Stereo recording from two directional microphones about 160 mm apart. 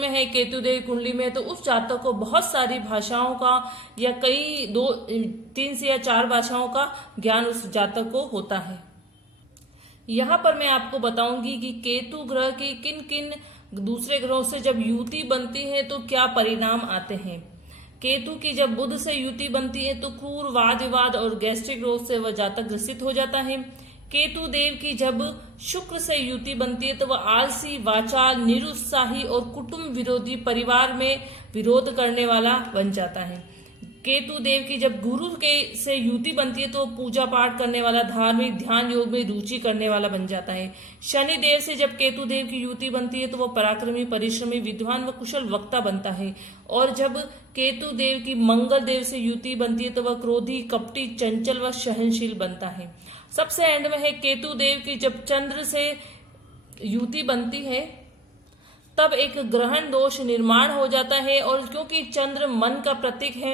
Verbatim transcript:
में है केतुदेव कुंडली में, तो उस जातक को बहुत सारी भाषाओं का या कई दो तीन से या चार भाषाओं का ज्ञान उस जातक को होता है। यहाँ पर मैं आपको बताऊंगी कि केतु ग्रह की किन किन दूसरे ग्रहों से जब युति बनती है तो क्या परिणाम आते हैं। केतु की जब बुध से युति बनती है तो क्रूर वाद विवाद और गैस्ट्रिक रोग से वह जातक ग्रसित हो जाता है। केतु देव की जब शुक्र से युति बनती है तो वह आलसी, वाचाल, निरुत्साही और कुटुंब विरोधी, परिवार में विरोध करने वाला बन जाता है। केतु देव की जब गुरु के से युति बनती है तो पूजा पाठ करने वाला, धार्मिक ध्यान योग में रुचि करने वाला बन जाता है। शनि देव से जब केतु देव की युति बनती है तो वह पराक्रमी, परिश्रमी, विद्वान व कुशल वक्ता बनता है। और जब केतु देव की मंगल देव से युति बनती है तो वह क्रोधी, कपटी, चंचल व सहनशील बनता है। सबसे एंड में है केतु देव की जब चंद्र से युति बनती है तब एक ग्रहण दोष निर्माण हो जाता है, और क्योंकि चंद्र मन का प्रतीक है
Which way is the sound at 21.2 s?
40° right (ahead or behind).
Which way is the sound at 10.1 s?
45° right (ahead or behind).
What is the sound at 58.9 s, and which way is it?
A woman's voice, 35° right (ahead or behind).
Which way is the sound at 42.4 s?
50° right (ahead or behind).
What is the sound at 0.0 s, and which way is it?
A woman's voice, 35° right (ahead or behind).